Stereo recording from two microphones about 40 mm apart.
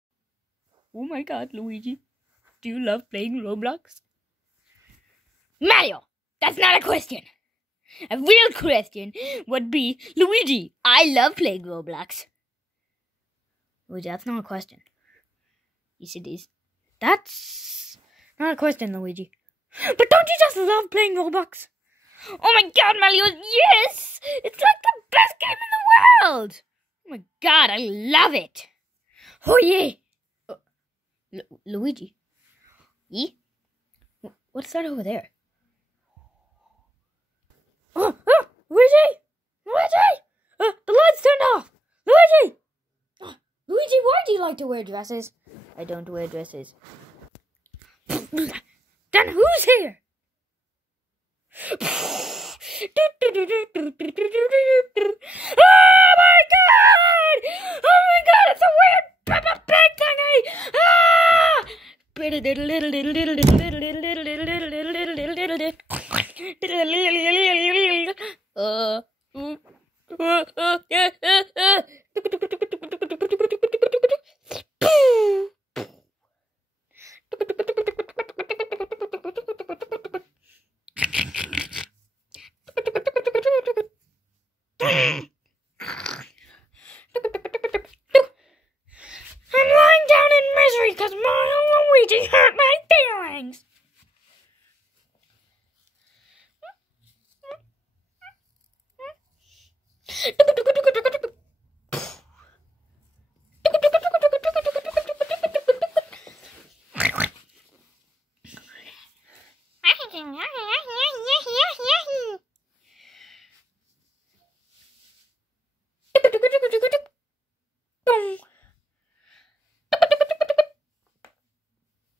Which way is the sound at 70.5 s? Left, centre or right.
Centre.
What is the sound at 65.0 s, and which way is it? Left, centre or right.
Speech, centre.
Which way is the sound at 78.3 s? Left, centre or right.
Centre.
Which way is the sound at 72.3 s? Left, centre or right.
Right.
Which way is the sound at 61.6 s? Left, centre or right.
Centre.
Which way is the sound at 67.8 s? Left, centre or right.
Right.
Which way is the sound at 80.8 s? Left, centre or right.
Right.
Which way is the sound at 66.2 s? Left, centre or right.
Right.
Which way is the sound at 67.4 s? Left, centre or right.
Centre.